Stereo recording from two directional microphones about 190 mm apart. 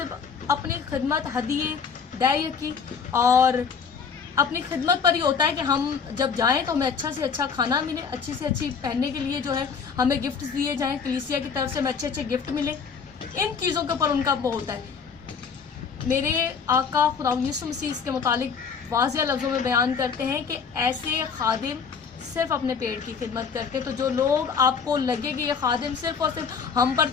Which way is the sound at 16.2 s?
15° right (ahead or behind).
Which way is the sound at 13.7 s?
15° right (ahead or behind).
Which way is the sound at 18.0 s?
15° right (ahead or behind).